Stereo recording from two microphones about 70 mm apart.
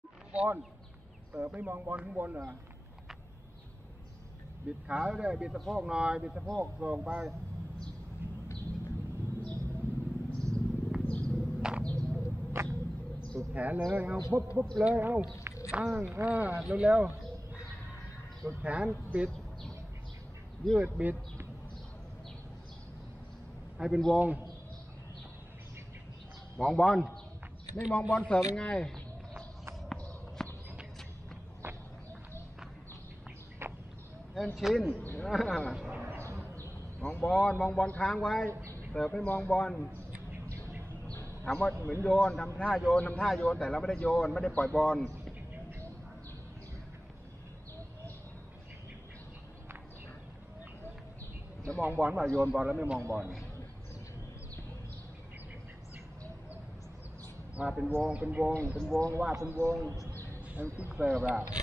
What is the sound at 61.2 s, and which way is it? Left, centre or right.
Speech, centre.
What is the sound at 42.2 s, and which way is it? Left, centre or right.
A man's voice, centre.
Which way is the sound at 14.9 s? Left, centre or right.
Right.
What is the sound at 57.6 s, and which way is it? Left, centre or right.
Speech, centre.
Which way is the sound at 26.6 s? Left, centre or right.
Centre.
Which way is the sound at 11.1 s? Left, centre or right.
Centre.